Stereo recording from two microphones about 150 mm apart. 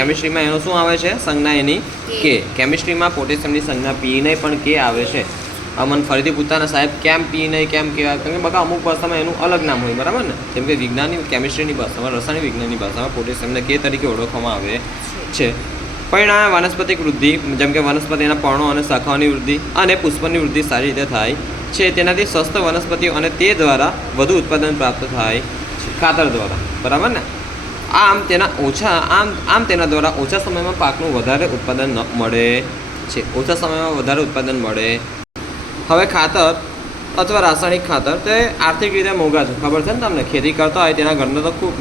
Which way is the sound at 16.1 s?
Centre (ahead or behind).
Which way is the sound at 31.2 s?
10° left (ahead or behind).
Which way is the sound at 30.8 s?
20° left (ahead or behind).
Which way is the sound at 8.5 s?
10° left (ahead or behind).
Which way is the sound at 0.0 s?
5° left (ahead or behind).